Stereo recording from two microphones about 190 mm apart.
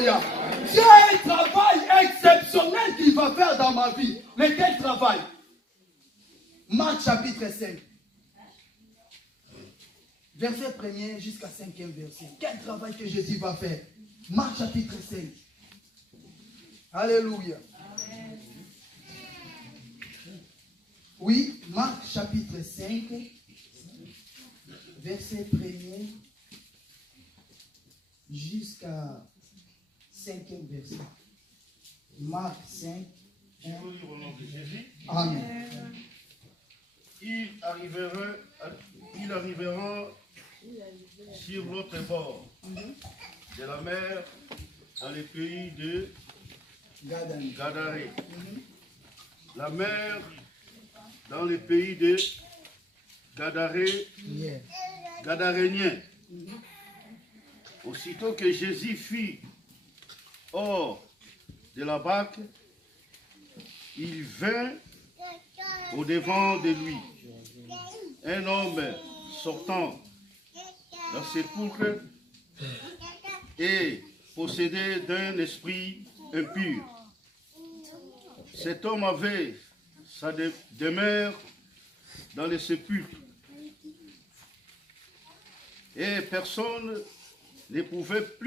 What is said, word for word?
J'ai un travail exceptionnel qu'il va faire dans ma vie. Mais quel travail? Marc chapitre cinq. Verset premier jusqu'à cinquième verset. Quel travail que Jésus va faire? Marc chapitre cinq. Alléluia. Amen. Oui, Marc chapitre cinq. Verset premier jusqu'à cinquième verset. Marc cinq. Au nom de Jésus. Amen. Il arrivera, il arrivera sur l'autre bord de la mer dans le pays de Gadaré. La mer dans le pays de Gadaré, Gadarénien. Aussitôt que Jésus fut hors de la barque, il vint au devant de lui un homme sortant d'un sépulcre et possédé d'un esprit impur. Cet homme avait sa demeure dans le sépulcre et personne ne pouvait plus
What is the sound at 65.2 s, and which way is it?
Child singing, 30° right (ahead or behind).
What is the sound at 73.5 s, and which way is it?
Speech, centre (ahead or behind).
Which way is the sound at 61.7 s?
5° left (ahead or behind).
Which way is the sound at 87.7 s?
Centre (ahead or behind).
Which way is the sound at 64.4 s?
5° left (ahead or behind).